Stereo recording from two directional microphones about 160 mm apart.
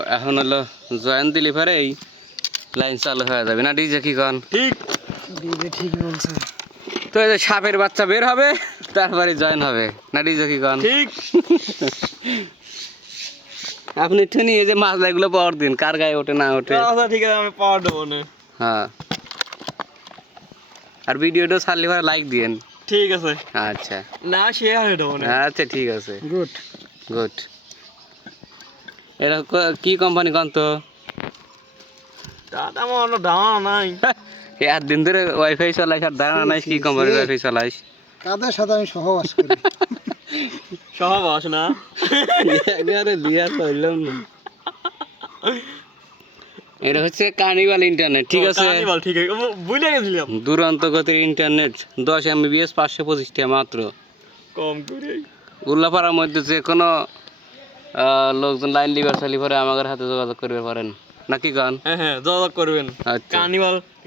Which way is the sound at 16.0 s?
5° left (ahead or behind).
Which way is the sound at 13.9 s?
30° right (ahead or behind).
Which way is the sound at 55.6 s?
30° right (ahead or behind).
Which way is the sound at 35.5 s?
10° left (ahead or behind).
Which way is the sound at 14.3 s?
55° right (ahead or behind).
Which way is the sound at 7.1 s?
Centre (ahead or behind).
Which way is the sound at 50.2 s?
35° right (ahead or behind).